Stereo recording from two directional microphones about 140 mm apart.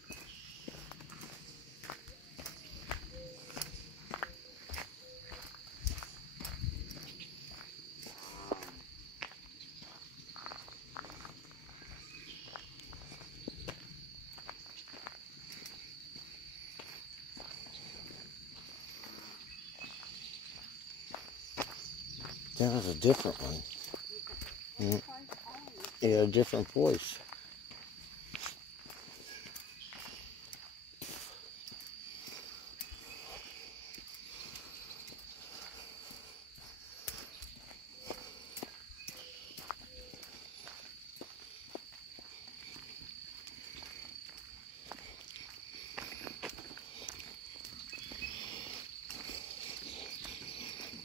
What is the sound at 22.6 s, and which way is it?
Cricket, 35° left (ahead or behind).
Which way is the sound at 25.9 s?
25° left (ahead or behind).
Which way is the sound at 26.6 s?
5° left (ahead or behind).